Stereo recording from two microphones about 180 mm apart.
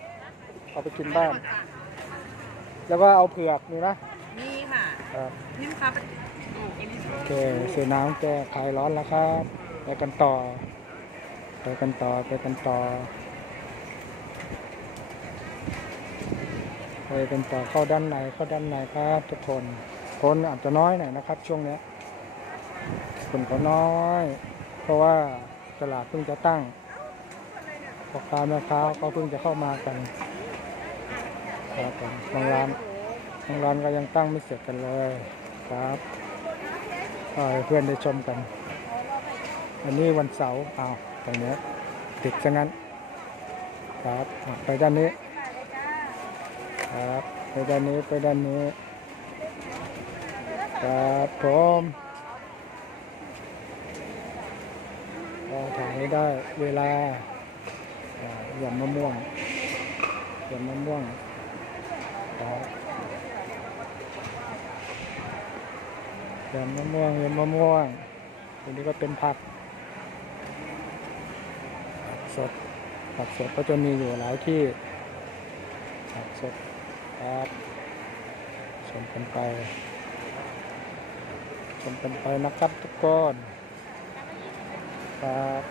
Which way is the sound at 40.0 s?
40° left (ahead or behind).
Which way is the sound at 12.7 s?
35° left (ahead or behind).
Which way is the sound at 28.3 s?
35° left (ahead or behind).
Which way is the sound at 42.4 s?
50° left (ahead or behind).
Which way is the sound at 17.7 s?
35° left (ahead or behind).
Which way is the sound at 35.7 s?
30° left (ahead or behind).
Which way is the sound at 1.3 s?
40° left (ahead or behind).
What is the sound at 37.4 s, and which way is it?
Speech, 35° left (ahead or behind).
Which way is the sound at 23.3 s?
35° left (ahead or behind).